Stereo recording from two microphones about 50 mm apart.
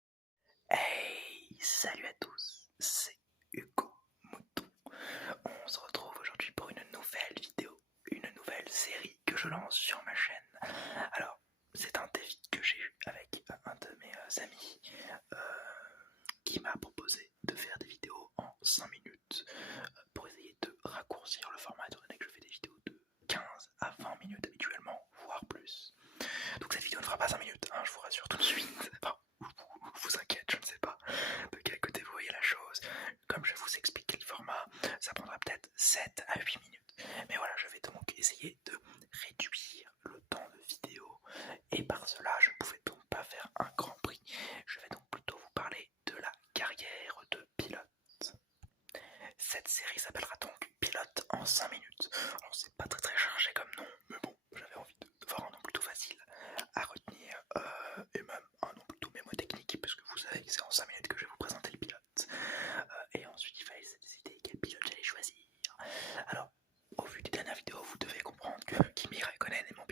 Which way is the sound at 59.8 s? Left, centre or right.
Right.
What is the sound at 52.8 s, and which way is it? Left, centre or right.
Whispering, right.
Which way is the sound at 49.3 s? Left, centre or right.
Right.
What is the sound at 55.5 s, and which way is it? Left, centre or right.
Whispering, right.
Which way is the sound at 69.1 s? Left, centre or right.
Centre.